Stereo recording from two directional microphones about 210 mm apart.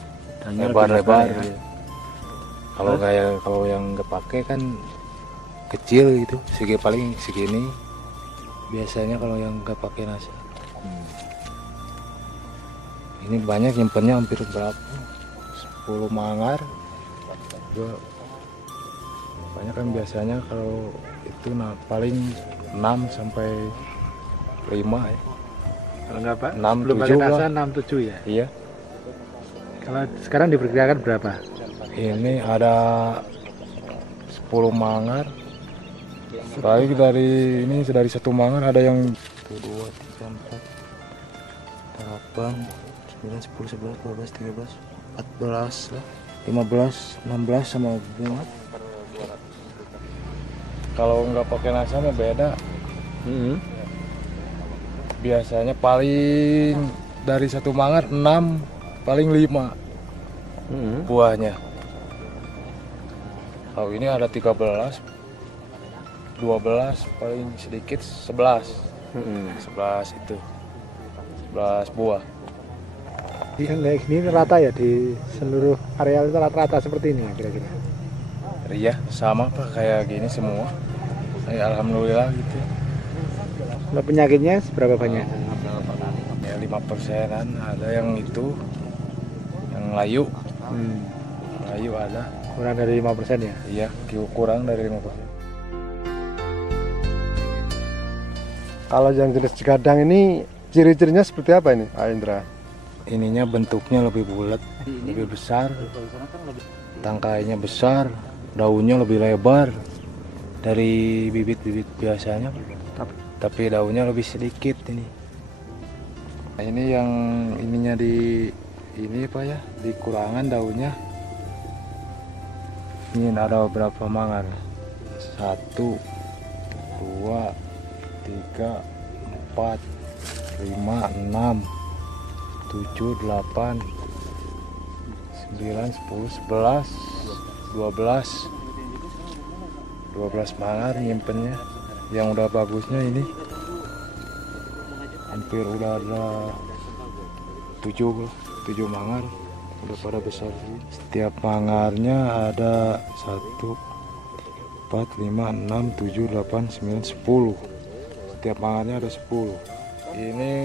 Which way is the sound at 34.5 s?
20° right (ahead or behind).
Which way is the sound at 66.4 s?
Centre (ahead or behind).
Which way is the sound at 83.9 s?
Centre (ahead or behind).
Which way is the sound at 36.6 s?
20° right (ahead or behind).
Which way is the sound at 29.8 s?
Centre (ahead or behind).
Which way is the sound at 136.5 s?
10° right (ahead or behind).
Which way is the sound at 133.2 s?
15° right (ahead or behind).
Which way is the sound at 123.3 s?
15° right (ahead or behind).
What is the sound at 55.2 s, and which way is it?
Speech, centre (ahead or behind).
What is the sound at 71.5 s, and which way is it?
Speech, centre (ahead or behind).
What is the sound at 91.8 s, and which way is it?
Speech, centre (ahead or behind).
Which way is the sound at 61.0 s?
Centre (ahead or behind).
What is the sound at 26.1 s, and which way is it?
A man's voice, centre (ahead or behind).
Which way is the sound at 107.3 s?
Centre (ahead or behind).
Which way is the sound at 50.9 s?
Centre (ahead or behind).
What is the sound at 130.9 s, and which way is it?
Speech, centre (ahead or behind).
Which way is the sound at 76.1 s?
Centre (ahead or behind).